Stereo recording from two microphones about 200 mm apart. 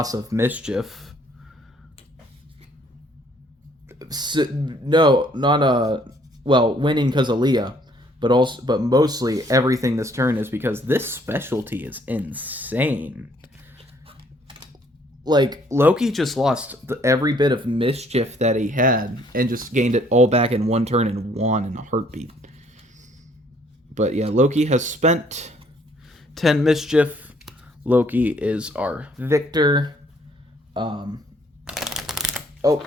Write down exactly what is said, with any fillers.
of mischief. So, no, not uh, well, winning because of Leah, but also, but mostly everything this turn is because this specialty is insane. Like, Loki just lost the, every bit of mischief that he had and just gained it all back in one turn and won in a heartbeat. But yeah, Loki has spent ten mischief. Loki is our victor. Um, oh,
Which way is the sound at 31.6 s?
Centre (ahead or behind).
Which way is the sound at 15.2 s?
20° right (ahead or behind).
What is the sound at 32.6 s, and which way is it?
Speech, 20° right (ahead or behind).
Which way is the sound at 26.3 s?
Centre (ahead or behind).